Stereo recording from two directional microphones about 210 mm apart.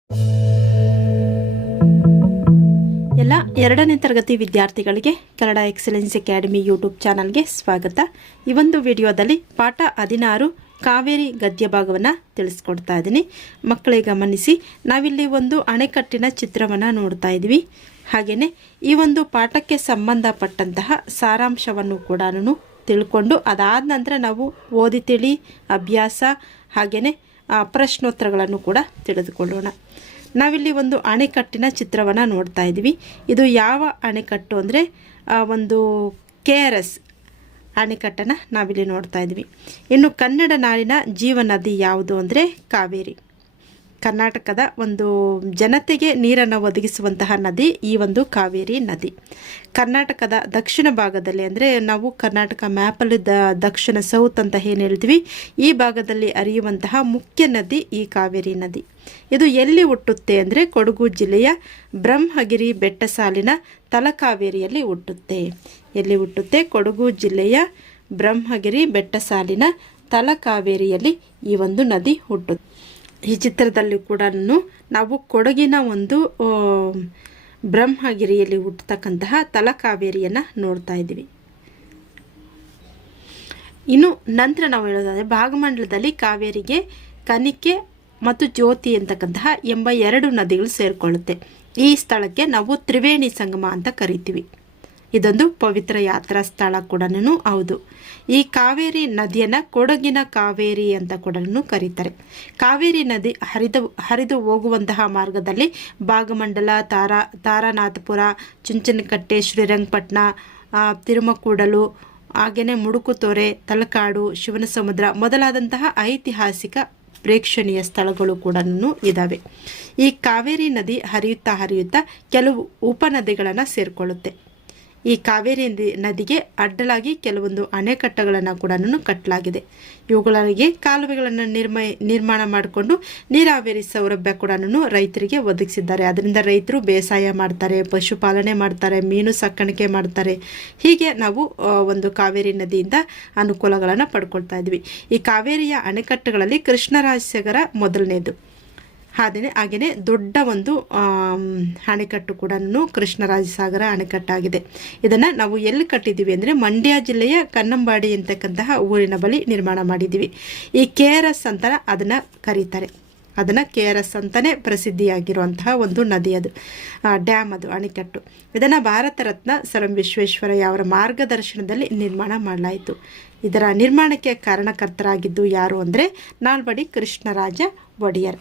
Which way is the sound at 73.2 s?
40° right (ahead or behind).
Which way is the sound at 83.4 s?
40° right (ahead or behind).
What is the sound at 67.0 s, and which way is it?
A woman's voice, 35° right (ahead or behind).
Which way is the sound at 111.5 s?
45° right (ahead or behind).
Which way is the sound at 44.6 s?
35° right (ahead or behind).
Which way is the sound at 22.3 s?
30° right (ahead or behind).